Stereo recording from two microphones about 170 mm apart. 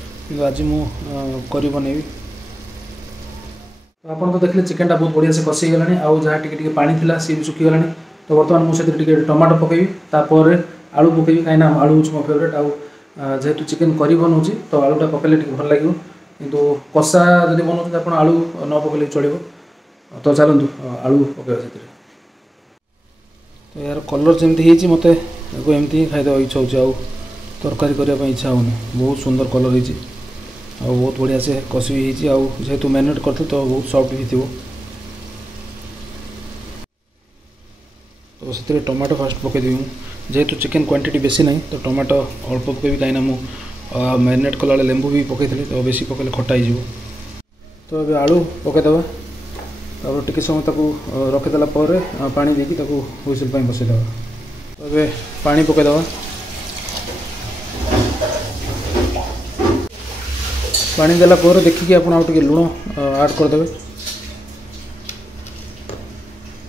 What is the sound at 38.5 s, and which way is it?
Speech, 20° right (ahead or behind).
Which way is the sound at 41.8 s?
10° right (ahead or behind).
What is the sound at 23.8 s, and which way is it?
Speech, centre (ahead or behind).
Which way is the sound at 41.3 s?
25° right (ahead or behind).